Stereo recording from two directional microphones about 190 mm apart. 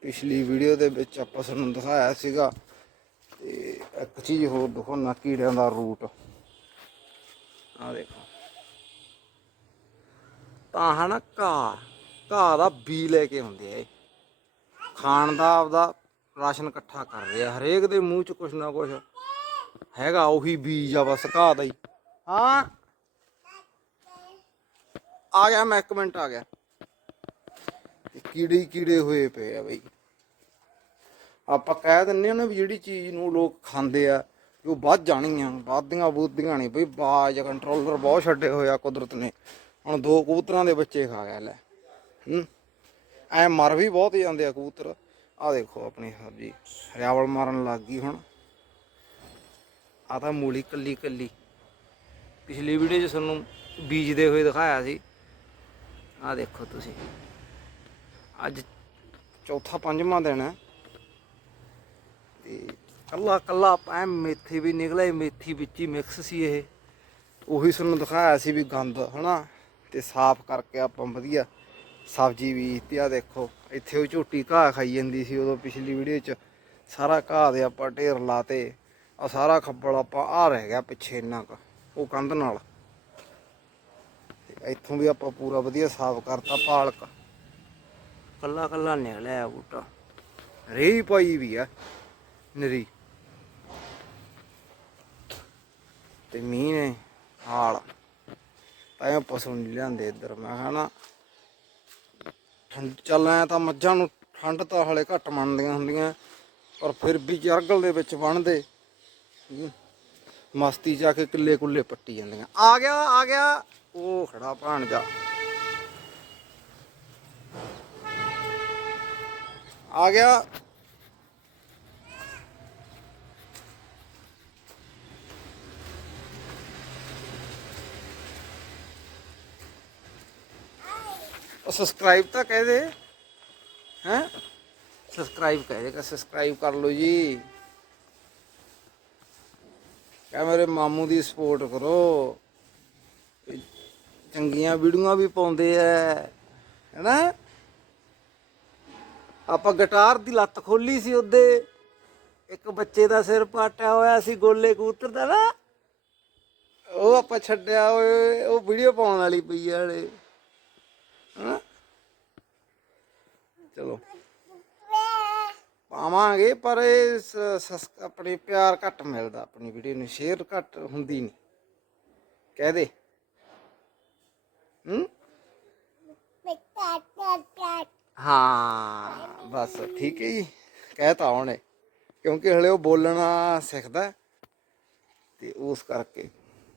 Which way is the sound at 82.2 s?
5° right (ahead or behind).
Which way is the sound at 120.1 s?
80° right.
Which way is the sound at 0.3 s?
45° right (ahead or behind).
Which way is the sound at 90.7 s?
10° right (ahead or behind).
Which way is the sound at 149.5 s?
20° right (ahead or behind).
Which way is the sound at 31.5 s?
30° right (ahead or behind).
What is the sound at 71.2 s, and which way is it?
A man's voice, 10° right (ahead or behind).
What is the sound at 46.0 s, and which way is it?
Speech, 5° right (ahead or behind).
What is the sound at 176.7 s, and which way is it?
A child's voice, 15° right (ahead or behind).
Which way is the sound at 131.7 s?
30° right (ahead or behind).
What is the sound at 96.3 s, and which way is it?
Speech, 15° right (ahead or behind).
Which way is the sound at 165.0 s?
10° right (ahead or behind).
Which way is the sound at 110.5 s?
30° right (ahead or behind).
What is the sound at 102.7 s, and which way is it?
A man's voice, 35° right (ahead or behind).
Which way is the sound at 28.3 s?
20° right (ahead or behind).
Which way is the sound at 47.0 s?
5° right (ahead or behind).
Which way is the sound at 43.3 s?
35° right (ahead or behind).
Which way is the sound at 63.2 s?
10° right (ahead or behind).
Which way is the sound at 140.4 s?
25° right (ahead or behind).